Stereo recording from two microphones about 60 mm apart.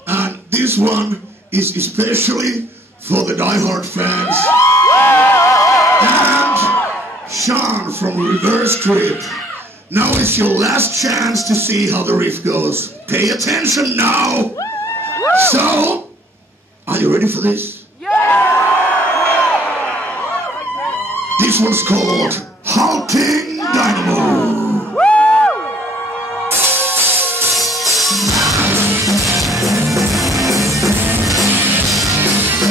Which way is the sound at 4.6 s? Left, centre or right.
Left.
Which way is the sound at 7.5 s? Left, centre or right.
Right.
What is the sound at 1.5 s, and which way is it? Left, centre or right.
A man's voice, right.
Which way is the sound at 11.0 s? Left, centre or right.
Right.